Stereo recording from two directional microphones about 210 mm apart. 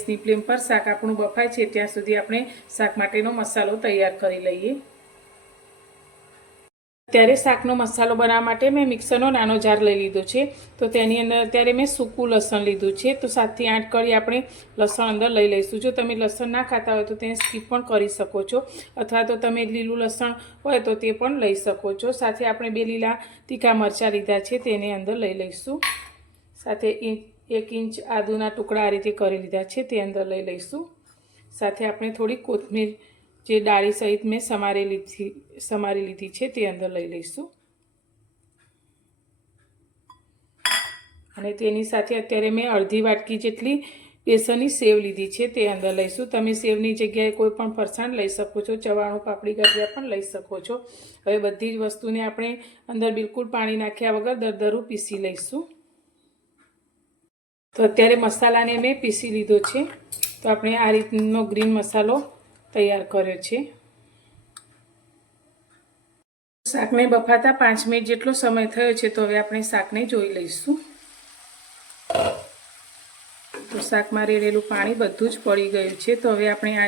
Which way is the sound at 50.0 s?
25° right (ahead or behind).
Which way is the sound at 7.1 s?
35° right (ahead or behind).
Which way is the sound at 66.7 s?
55° right (ahead or behind).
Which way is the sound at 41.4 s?
30° right (ahead or behind).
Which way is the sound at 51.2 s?
30° right (ahead or behind).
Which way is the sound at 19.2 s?
35° right (ahead or behind).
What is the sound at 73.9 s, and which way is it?
Speech, 55° right (ahead or behind).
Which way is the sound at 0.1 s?
50° right (ahead or behind).